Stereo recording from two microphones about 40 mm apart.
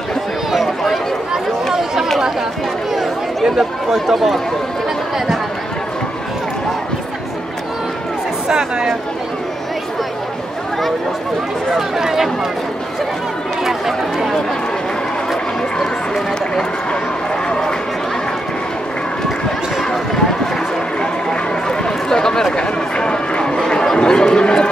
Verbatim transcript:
Kelle voi tavoitteet? Se sana ja... Tuo kamera käännössä.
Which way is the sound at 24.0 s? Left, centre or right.
Centre.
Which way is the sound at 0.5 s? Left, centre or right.
Centre.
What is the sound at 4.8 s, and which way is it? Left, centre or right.
Chatter, centre.